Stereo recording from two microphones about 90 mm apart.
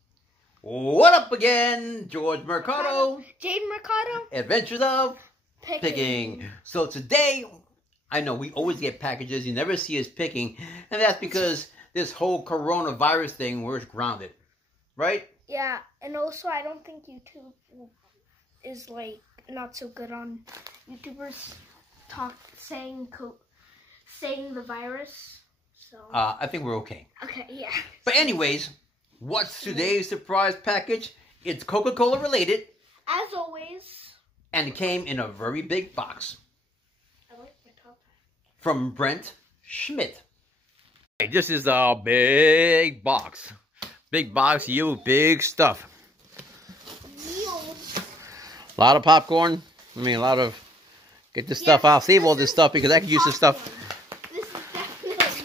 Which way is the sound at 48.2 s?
40° right (ahead or behind).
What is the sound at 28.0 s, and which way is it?
Speech, 5° left (ahead or behind).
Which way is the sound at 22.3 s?
30° right (ahead or behind).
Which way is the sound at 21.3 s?
15° right (ahead or behind).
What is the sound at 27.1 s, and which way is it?
Speech, 50° right (ahead or behind).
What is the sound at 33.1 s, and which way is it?
Speech, 90° right.